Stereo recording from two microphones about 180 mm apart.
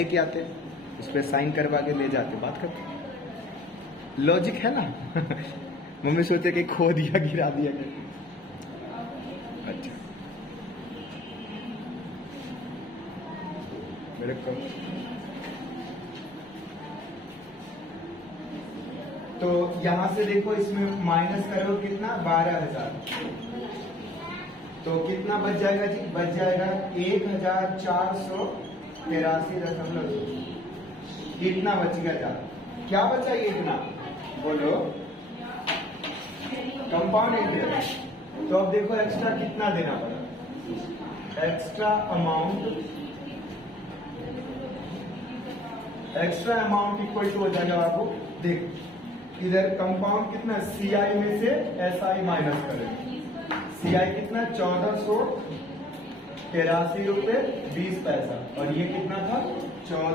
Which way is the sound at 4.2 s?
65° left (ahead or behind).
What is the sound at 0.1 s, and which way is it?
Speech, 70° left (ahead or behind).